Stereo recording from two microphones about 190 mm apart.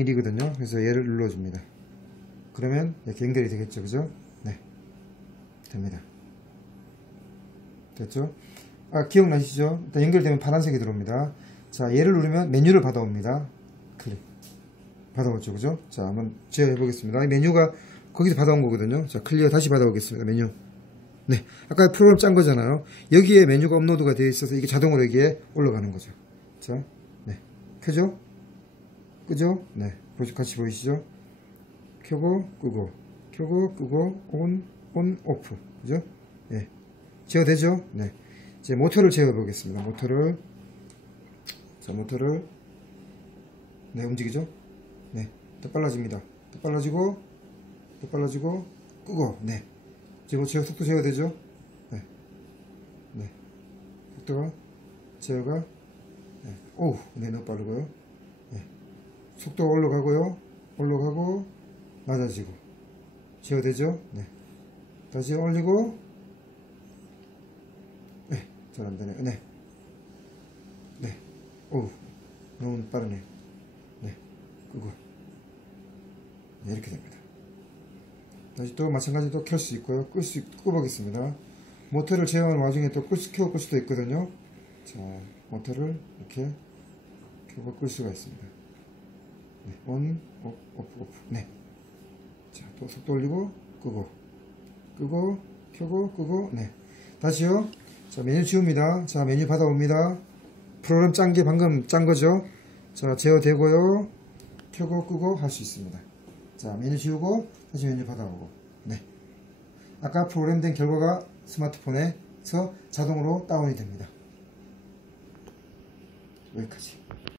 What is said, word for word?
일이거든요. 그래서 얘를 눌러줍니다. 그러면 이렇게 연결이 되겠죠. 그죠? 네. 됩니다. 됐죠? 아, 기억나시죠? 일단 연결되면 파란색이 들어옵니다. 자, 얘를 누르면 메뉴를 받아옵니다. 클릭. 받아오죠. 그죠? 자, 한번 제가 해보겠습니다. 이 메뉴가 거기서 받아온 거거든요. 자, 클리어 다시 받아오겠습니다. 메뉴. 네. 아까 프로그램 짠 거잖아요. 여기에 메뉴가 업로드가 되어 있어서 이게 자동으로 여기에 올라가는 거죠. 자, 네. 켜죠? 끄죠? 네. 같이 보이시죠? 켜고, 끄고, 켜고, 끄고, 온, 온, 오프. 그죠? 네. 제어되죠? 네. 이제 모터를 제어해 보겠습니다. 모터를. 자, 모터를. 네, 움직이죠? 네. 더 빨라집니다. 더 빨라지고, 더 빨라지고, 끄고, 네. 지금 제어, 속도 제어되죠? 네. 네. 속도가, 제어가, 네. 오우, 네, 너무 빠르고요. 네. 속도가 올라가고요. 올라가고, 낮아지고. 제어되죠? 네. 다시 올리고, 네. 잘 안되네. 네. 네. 오우, 너무 빠르네. 네. 끄고. 네, 이렇게 됩니다. 다시 또 마찬가지로 켤 수 있고요. 끌 수, 끄보겠습니다. 모터를 제어하는 와중에 또 끌 수, 켜고 끌 수도 있거든요. 자, 모터를 이렇게 켜고 끌 수가 있습니다. 네, 온, 오프, 오프, 오프. 네. 자, 또 속도 올리고, 끄고, 끄고, 켜고, 끄고, 네. 다시요. 자, 메뉴 지웁니다. 자, 메뉴 받아옵니다. 프로그램 짠 게 방금 짠 거죠. 자, 제어되고요. 켜고, 끄고 할 수 있습니다. 자, 메뉴 지우고, 다시 메뉴 받아오고. 네. 아까 프로그램된 결과가 스마트폰에서 자동으로 다운이 됩니다. 여기까지.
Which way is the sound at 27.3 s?
50° left (ahead or behind).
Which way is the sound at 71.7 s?
35° left (ahead or behind).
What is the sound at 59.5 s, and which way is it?
A man's voice, 45° left (ahead or behind).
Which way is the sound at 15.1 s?
45° left (ahead or behind).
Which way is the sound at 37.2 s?
55° left (ahead or behind).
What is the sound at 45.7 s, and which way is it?
A man's voice, 40° left (ahead or behind).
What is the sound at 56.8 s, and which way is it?
Speech, 40° left (ahead or behind).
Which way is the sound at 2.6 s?
45° left (ahead or behind).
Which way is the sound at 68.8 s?
35° left (ahead or behind).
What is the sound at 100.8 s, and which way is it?
Speech, 55° left (ahead or behind).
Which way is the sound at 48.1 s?
40° left (ahead or behind).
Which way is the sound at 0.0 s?
55° left (ahead or behind).